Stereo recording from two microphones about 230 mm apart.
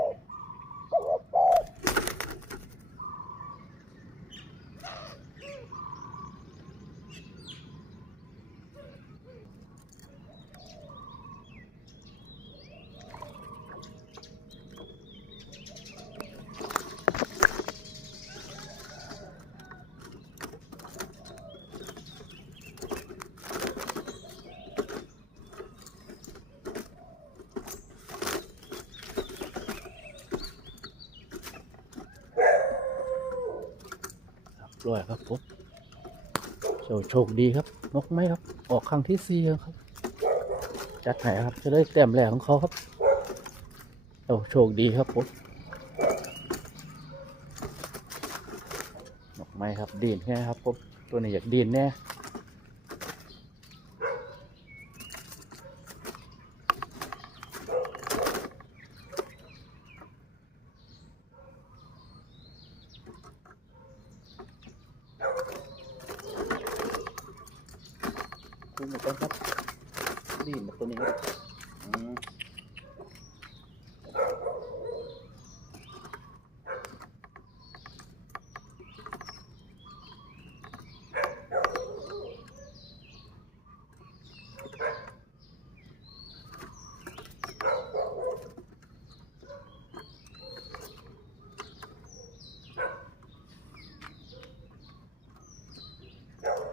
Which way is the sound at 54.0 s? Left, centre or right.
Right.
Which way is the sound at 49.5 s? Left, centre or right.
Centre.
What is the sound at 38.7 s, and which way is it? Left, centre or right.
Speech, centre.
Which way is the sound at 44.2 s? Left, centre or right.
Centre.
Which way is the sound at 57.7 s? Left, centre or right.
Right.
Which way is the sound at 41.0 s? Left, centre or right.
Centre.